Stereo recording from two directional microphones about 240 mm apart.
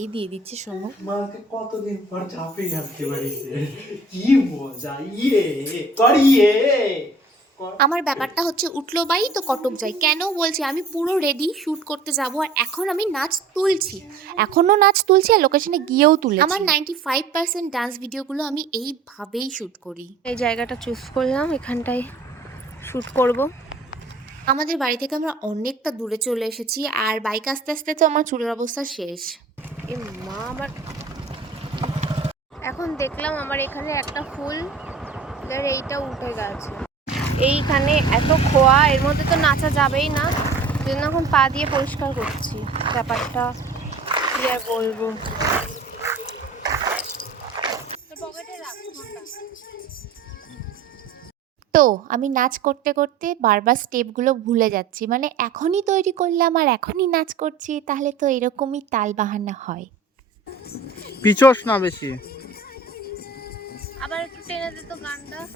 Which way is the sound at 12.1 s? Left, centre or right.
Centre.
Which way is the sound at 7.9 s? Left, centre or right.
Centre.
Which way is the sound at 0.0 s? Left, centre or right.
Right.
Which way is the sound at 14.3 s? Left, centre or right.
Right.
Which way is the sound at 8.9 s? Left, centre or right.
Right.